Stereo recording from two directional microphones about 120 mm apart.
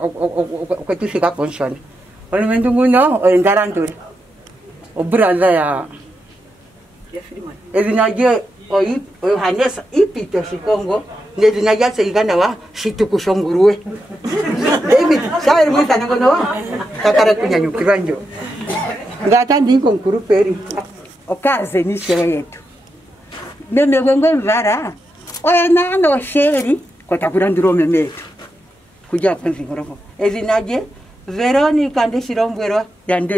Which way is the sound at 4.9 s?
15° right (ahead or behind).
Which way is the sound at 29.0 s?
10° left (ahead or behind).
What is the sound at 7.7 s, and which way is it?
Speech, 10° right (ahead or behind).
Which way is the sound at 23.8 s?
20° left (ahead or behind).